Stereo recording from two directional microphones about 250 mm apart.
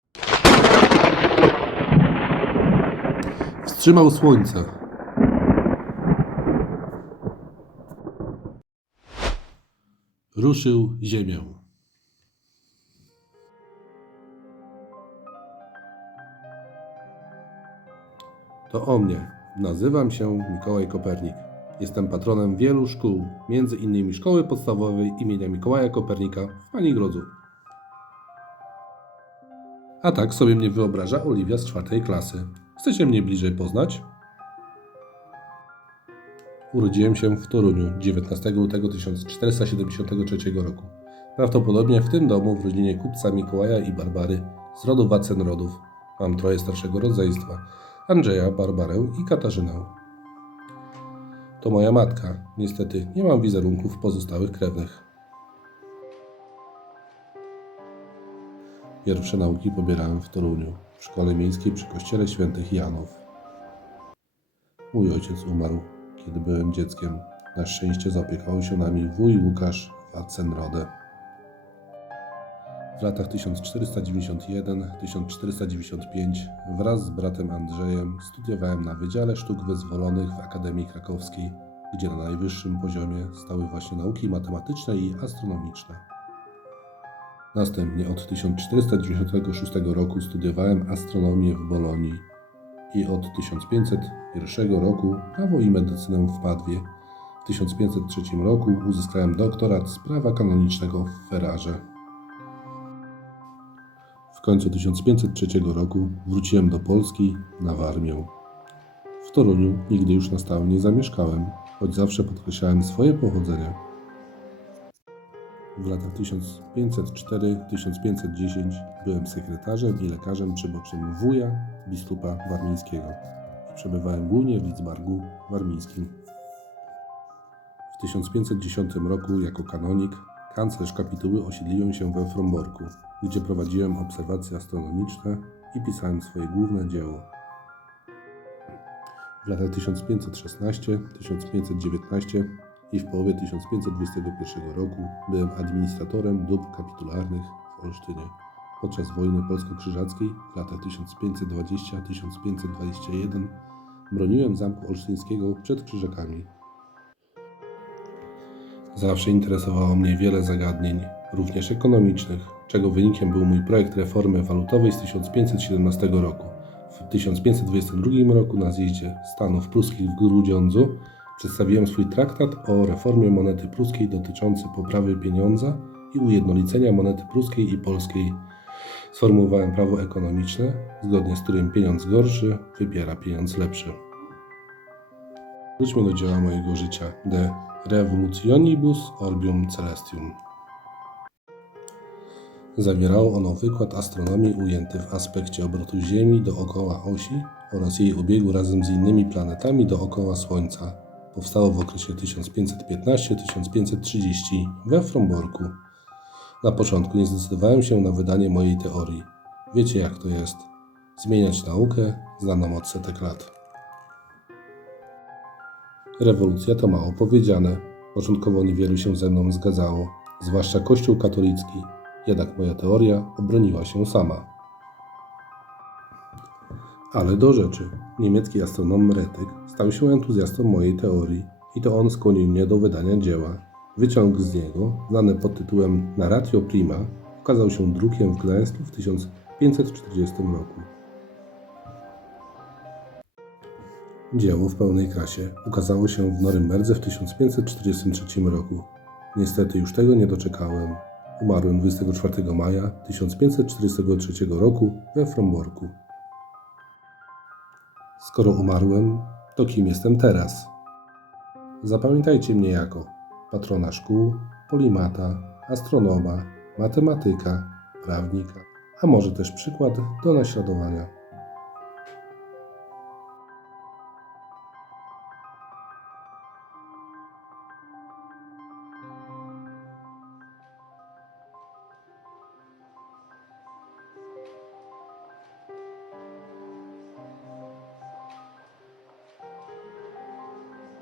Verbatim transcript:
Wstrzymał słońce. Ruszył ziemię. To o mnie. Nazywam się Mikołaj Kopernik. Jestem patronem wielu szkół, między innymi Szkoły Podstawowej imienia Mikołaja Kopernika w Panigrodzu. A tak sobie mnie wyobraża Oliwia z czwartej klasy. Chcecie mnie bliżej poznać? Urodziłem się w Toruniu dziewiętnastego lutego tysiąc czterysta siedemdziesiątego trzeciego roku. Prawdopodobnie w tym domu w rodzinie kupca Mikołaja i Barbary z rodu Watsenrodów. Mam troje starszego rodzeństwa: Andrzeja, Barbarę i Katarzynę. To moja matka. Niestety nie mam wizerunków pozostałych krewnych. Pierwsze nauki pobierałem w Toruniu, w szkole miejskiej przy kościele świętych Janów. Mój ojciec umarł, kiedy byłem dzieckiem. Na szczęście zaopiekował się nami wuj Łukasz Watsenrode. W latach tysiąc czterysta dziewięćdziesiąt jeden do tysiąc czterysta dziewięćdziesiąt pięć wraz z bratem Andrzejem studiowałem na Wydziale Sztuk Wyzwolonych w Akademii Krakowskiej, gdzie na najwyższym poziomie stały właśnie nauki matematyczne i astronomiczne. Następnie od tysiąc czterysta dziewięćdziesiątego szóstego roku studiowałem astronomię w Bolonii i od tysiąc pięćset pierwszego roku prawo i medycynę w Padwie. W tysiąc pięćset trzecim roku uzyskałem doktorat z prawa kanonicznego w Ferrarze. W końcu tysiąc pięćset trzeciego roku wróciłem do Polski na Warmię. W Toruniu nigdy już na stałe nie zamieszkałem, choć zawsze podkreślałem swoje pochodzenie. W latach tysiąc pięćset czwarty do tysiąc pięćset dziesiątego byłem sekretarzem i lekarzem przybocznym wuja biskupa warmińskiego i przebywałem głównie w Lidzbargu warmińskim. W tysiąc pięćset dziesiątym roku jako kanonik kanclerz kapituły osiedliłem się we Fromborku, gdzie prowadziłem obserwacje astronomiczne i pisałem swoje główne dzieło. W latach tysiąc pięćset szesnastego do tysiąc pięćset dziewiętnastego i w połowie tysiąc pięćset dwudziestego pierwszego roku byłem administratorem dóbr kapitularnych w Olsztynie podczas wojny polsko-krzyżackiej w latach tysiąc pięćset dwudziestego do tysiąc pięćset dwudziestego pierwszego. Broniłem zamku olsztyńskiego przed Krzyżakami. Zawsze interesowało mnie wiele zagadnień, również ekonomicznych, czego wynikiem był mój projekt reformy walutowej z tysiąc pięćset siedemnastego roku. W tysiąc pięćset dwudziestym drugim roku na zjeździe Stanów Pruskich w Grudziądzu przedstawiłem swój traktat o reformie monety pruskiej dotyczący poprawy pieniądza i ujednolicenia monety pruskiej i polskiej. Sformułowałem prawo ekonomiczne, zgodnie z którym pieniądz gorszy wybiera pieniądz lepszy. Wróćmy do dzieła mojego życia, De Revolutionibus Orbium Celestium. Zawierało ono wykład astronomii ujęty w aspekcie obrotu Ziemi dookoła osi oraz jej obiegu razem z innymi planetami dookoła Słońca. Powstało w okresie tysiąc pięćset piętnasty do tysiąc pięćset trzydziestego we Fromborku. Na początku nie zdecydowałem się na wydanie mojej teorii. Wiecie, jak to jest. Zmieniać naukę znaną od setek lat. Rewolucja to mało powiedziane. Początkowo niewielu się ze mną zgadzało, zwłaszcza Kościół katolicki. Jednak moja teoria obroniła się sama. Ale do rzeczy. Niemiecki astronom Rettig stał się entuzjastą mojej teorii i to on skłonił mnie do wydania dzieła. Wyciąg z niego, znany pod tytułem Narratio Prima, ukazał się drukiem w Gdańsku w tysiąc pięćset czterdziestym roku. Dzieło w pełnej krasie ukazało się w Norymberdze w tysiąc pięćset czterdziestym trzecim roku. Niestety już tego nie doczekałem. Umarłem dwudziestego czwartego maja tysiąc pięćset czterdziestego trzeciego roku we Fromborku. Skoro umarłem, to kim jestem teraz? Zapamiętajcie mnie jako patrona szkół, polimata, astronoma, matematyka, prawnika, a może też przykład do naśladowania.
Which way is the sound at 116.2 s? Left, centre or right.
Right.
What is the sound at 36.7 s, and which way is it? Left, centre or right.
Speech, centre.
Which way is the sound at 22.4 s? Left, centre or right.
Right.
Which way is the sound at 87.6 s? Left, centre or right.
Right.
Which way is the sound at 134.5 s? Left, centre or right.
Centre.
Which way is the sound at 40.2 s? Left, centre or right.
Centre.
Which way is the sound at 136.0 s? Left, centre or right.
Centre.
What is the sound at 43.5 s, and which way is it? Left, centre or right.
Speech, centre.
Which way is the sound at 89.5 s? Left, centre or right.
Right.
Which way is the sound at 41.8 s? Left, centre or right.
Centre.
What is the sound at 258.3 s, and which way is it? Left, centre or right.
Speech, right.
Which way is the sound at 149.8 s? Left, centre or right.
Right.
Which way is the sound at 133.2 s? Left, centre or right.
Right.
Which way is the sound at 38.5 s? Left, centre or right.
Centre.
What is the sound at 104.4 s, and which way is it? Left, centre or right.
Speech, right.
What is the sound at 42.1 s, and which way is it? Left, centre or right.
Speech, centre.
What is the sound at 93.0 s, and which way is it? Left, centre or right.
Speech, right.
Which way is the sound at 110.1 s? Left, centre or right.
Right.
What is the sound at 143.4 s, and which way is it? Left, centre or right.
Speech, centre.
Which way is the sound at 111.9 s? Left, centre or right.
Right.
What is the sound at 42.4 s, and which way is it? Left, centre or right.
Speech, centre.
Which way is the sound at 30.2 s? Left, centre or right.
Right.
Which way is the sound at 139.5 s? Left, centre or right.
Centre.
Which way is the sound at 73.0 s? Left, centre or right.
Right.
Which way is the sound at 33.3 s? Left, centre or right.
Right.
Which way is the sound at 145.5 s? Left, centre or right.
Centre.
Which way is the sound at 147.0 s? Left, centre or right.
Right.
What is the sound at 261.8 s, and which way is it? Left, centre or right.
Speech, right.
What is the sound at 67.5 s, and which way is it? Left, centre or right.
Speech, right.